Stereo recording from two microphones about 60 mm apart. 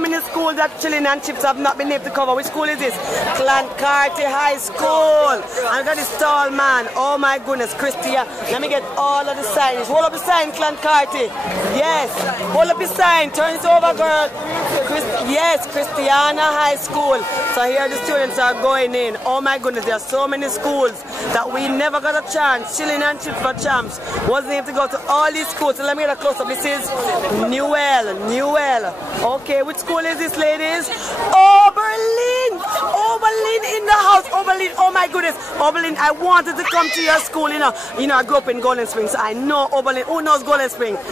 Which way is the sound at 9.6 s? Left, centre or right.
Centre.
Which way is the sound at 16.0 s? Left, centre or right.
Centre.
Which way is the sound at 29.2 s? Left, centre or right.
Right.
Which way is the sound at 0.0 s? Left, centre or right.
Right.